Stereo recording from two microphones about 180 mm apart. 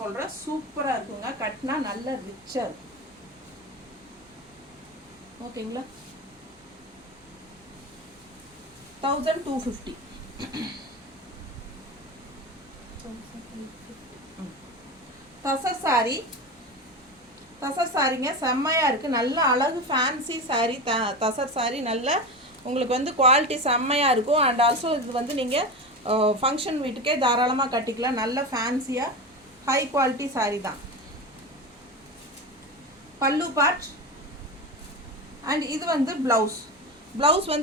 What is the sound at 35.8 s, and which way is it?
A woman's voice, 20° right (ahead or behind).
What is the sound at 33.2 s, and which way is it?
A woman's voice, 15° right (ahead or behind).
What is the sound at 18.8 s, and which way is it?
A woman's voice, 20° right (ahead or behind).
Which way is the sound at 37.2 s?
30° right (ahead or behind).